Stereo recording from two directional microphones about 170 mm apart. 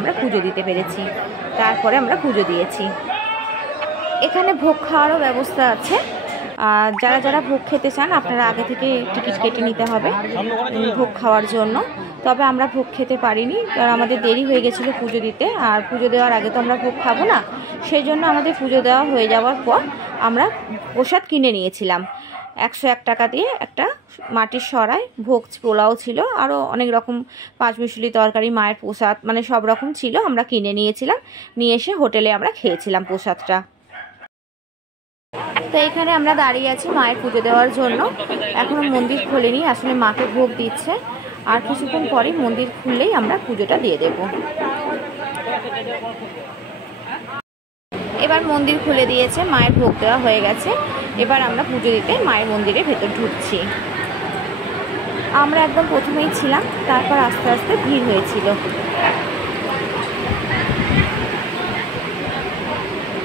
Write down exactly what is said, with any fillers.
আমরা পুজো দিতে পেরেছি। তারপরে আমরা পুজো দিয়েছি। এখানে ভোগ খাওয়ারও ব্যবস্থা আছে। যারা যারা ভোগ খেতে চান আপনারা আগে থেকে টিকিট কেটে নিতে হবে ভোগ খাওয়ার জন্য। তবে আমরা ভোগ খেতে পারিনি, কারণ আমাদের দেরি হয়ে গেছিলো পুজো দিতে। আর পুজো দেওয়ার আগে তো আমরা ভোগ খাবো না, সেই জন্য আমাদের পুজো দেওয়া হয়ে যাওয়ার পর আমরা প্রসাদ কিনে নিয়েছিলাম। একশো এক টাকা দিয়ে একটা মাটির সরাই, ভোগ পোলাও ছিল, আরও অনেক রকম পাঁচমিশুলি তরকারি, মায়ের প্রসাদ, মানে সব রকম ছিল। আমরা কিনে নিয়েছিলাম, নিয়ে এসে হোটেলে আমরা খেয়েছিলাম প্রসাদটা। তো এখানে আমরা দাঁড়িয়ে আছি মায়ের পুজো দেওয়ার জন্য। এখনও মন্দির খোলেনি, আসলে মাকে ভোগ দিচ্ছে। আর কিছুক্ষণ পরেই মন্দির খুললেই আমরা পুজোটা দিয়ে দেব। এবার মন্দির খুলে দিয়েছে, মায়ের ভোগ দেওয়া হয়ে গেছে। এবার আমরা পুজো দিতে মায়ের মন্দিরের ভেতর ঢুকছি। আমরা একদম প্রথমেই ছিলাম, তারপর আস্তে আস্তে ভিড় হয়েছিল।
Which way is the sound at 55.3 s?
15° right (ahead or behind).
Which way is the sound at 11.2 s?
20° right (ahead or behind).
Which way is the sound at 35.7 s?
20° right (ahead or behind).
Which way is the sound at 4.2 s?
20° right (ahead or behind).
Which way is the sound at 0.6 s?
15° right (ahead or behind).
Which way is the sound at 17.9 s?
20° right (ahead or behind).